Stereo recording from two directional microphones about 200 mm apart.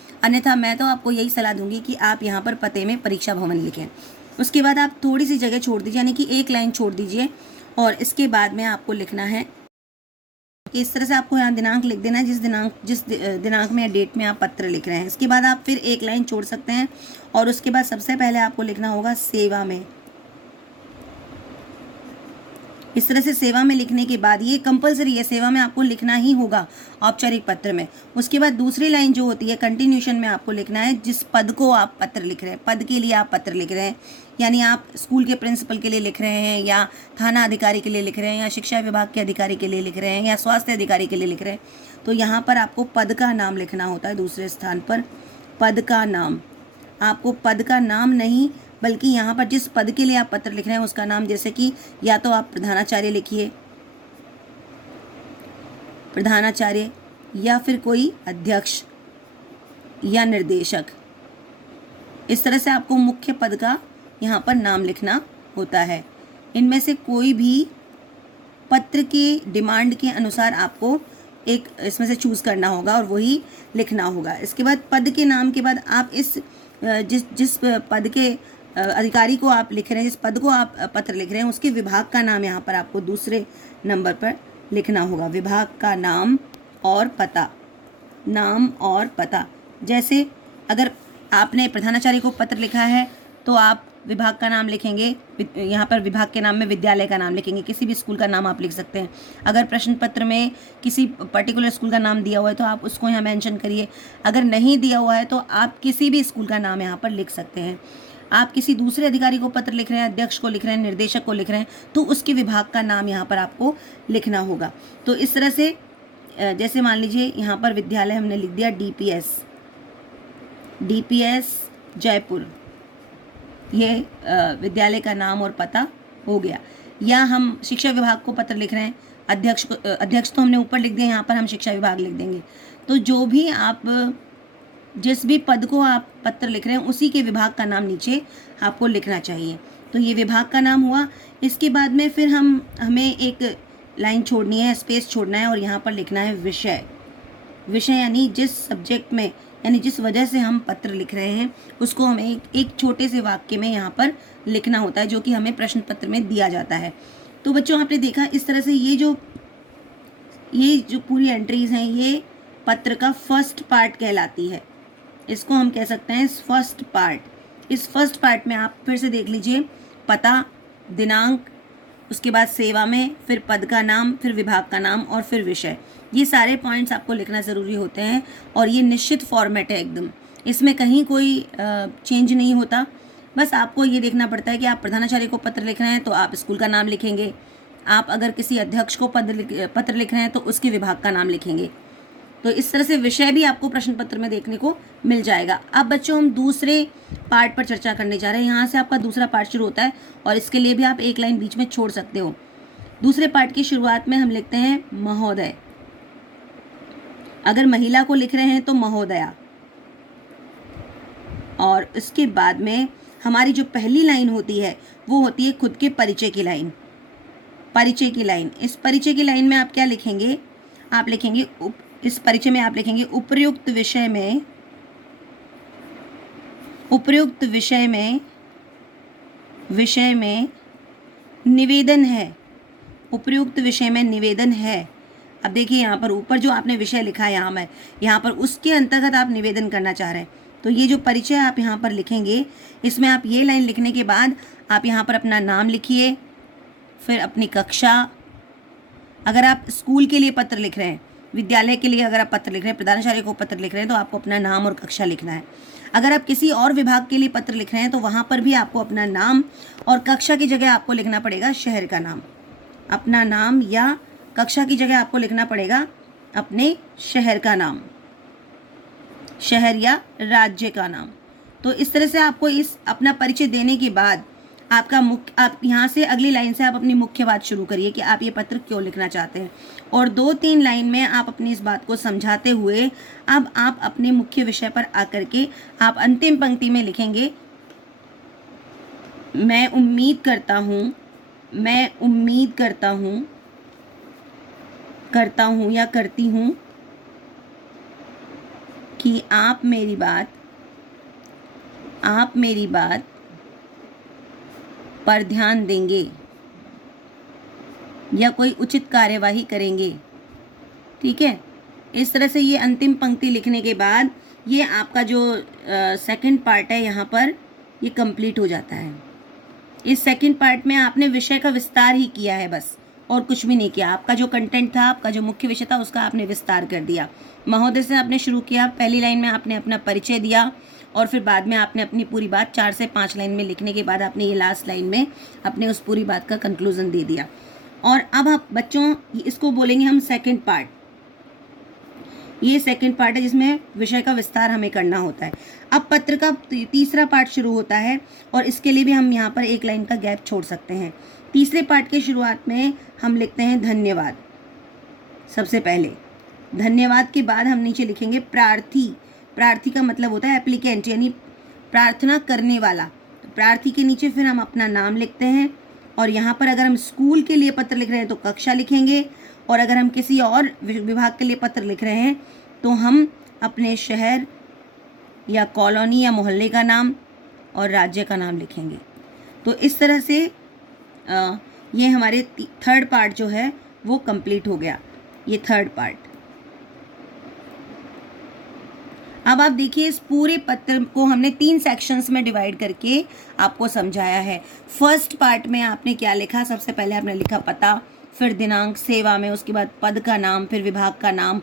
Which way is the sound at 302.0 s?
60° right (ahead or behind).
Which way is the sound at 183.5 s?
60° right (ahead or behind).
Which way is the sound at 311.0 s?
60° right (ahead or behind).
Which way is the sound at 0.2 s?
55° right (ahead or behind).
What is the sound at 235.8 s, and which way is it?
A woman's voice, 50° right (ahead or behind).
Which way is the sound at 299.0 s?
60° right (ahead or behind).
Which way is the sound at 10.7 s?
55° right (ahead or behind).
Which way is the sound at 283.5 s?
55° right (ahead or behind).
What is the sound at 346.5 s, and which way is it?
Speech, 55° right (ahead or behind).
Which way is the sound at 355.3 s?
60° right (ahead or behind).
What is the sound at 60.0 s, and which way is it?
A woman's voice, 50° right (ahead or behind).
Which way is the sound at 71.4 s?
55° right (ahead or behind).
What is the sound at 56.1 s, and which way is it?
A woman's voice, 50° right (ahead or behind).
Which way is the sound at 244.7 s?
55° right (ahead or behind).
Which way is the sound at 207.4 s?
50° right (ahead or behind).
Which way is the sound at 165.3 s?
50° right (ahead or behind).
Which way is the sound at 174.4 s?
55° right (ahead or behind).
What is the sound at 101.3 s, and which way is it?
Speech, 50° right (ahead or behind).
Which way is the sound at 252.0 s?
60° right (ahead or behind).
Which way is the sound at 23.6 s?
55° right (ahead or behind).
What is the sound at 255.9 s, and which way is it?
Speech, 55° right (ahead or behind).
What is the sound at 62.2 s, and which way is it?
A woman's voice, 50° right (ahead or behind).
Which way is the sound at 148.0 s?
50° right (ahead or behind).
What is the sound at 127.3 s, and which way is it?
Speech, 50° right (ahead or behind).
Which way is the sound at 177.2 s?
55° right (ahead or behind).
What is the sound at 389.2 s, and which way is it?
A woman's voice, 60° right (ahead or behind).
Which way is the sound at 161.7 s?
50° right (ahead or behind).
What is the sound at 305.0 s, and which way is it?
A woman's voice, 60° right (ahead or behind).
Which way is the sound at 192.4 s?
50° right (ahead or behind).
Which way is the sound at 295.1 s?
60° right (ahead or behind).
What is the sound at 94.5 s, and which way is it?
Speech, 50° right (ahead or behind).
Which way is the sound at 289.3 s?
60° right (ahead or behind).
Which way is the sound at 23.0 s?
50° right (ahead or behind).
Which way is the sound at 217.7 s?
50° right (ahead or behind).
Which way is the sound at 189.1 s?
55° right (ahead or behind).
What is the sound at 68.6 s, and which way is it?
A woman's voice, 50° right (ahead or behind).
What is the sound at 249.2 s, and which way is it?
Speech, 55° right (ahead or behind).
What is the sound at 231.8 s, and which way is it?
A woman's voice, 50° right (ahead or behind).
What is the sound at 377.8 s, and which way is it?
Speech, 60° right (ahead or behind).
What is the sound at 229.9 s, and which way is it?
A woman's voice, 50° right (ahead or behind).